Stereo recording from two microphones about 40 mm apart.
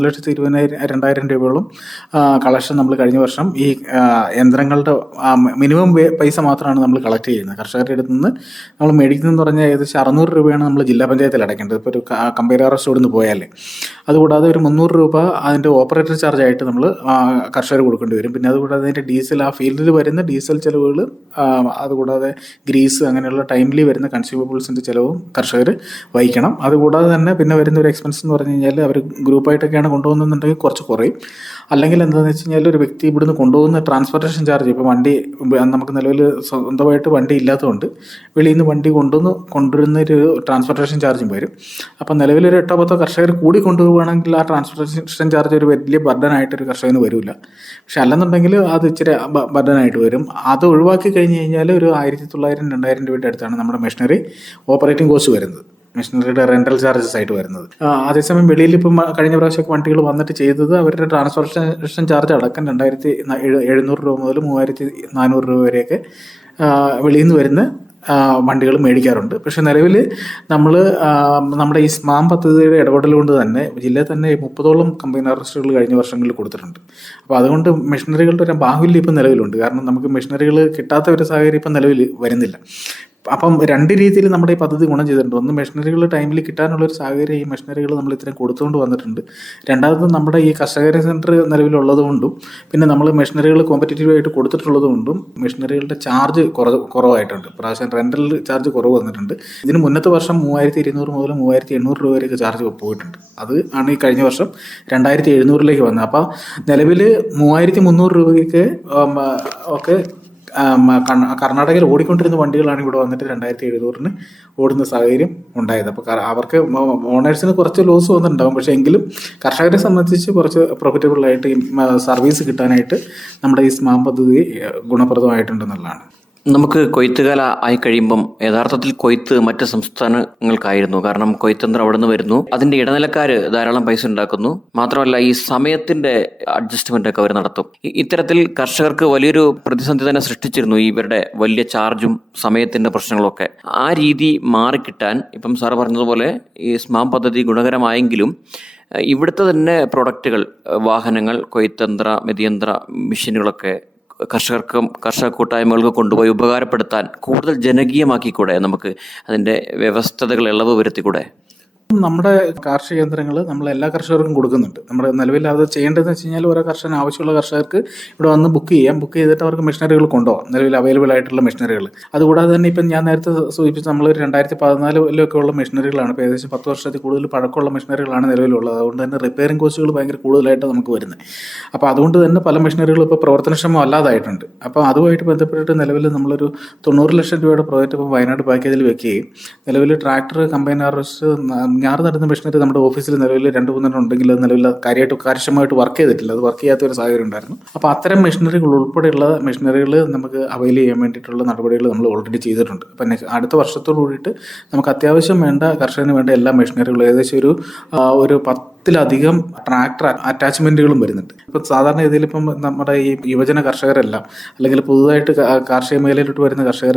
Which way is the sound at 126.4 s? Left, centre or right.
Centre.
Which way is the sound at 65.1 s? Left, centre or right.
Centre.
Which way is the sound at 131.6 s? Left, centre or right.
Centre.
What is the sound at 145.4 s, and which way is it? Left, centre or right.
Speech, left.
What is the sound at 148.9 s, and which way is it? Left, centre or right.
Speech, centre.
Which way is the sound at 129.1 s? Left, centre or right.
Centre.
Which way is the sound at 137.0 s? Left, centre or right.
Centre.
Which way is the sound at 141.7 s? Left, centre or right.
Centre.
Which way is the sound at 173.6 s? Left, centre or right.
Centre.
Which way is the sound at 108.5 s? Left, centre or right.
Centre.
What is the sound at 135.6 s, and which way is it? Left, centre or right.
Speech, left.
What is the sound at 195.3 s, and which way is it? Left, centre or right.
Speech, centre.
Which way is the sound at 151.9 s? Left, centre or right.
Centre.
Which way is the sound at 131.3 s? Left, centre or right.
Centre.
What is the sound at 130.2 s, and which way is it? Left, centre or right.
Speech, centre.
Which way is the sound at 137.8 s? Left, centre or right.
Centre.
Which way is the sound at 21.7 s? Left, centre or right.
Centre.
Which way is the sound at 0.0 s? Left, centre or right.
Centre.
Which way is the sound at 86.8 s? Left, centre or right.
Centre.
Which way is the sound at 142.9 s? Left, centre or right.
Centre.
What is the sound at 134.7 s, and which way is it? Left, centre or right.
Speech, centre.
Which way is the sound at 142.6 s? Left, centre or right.
Centre.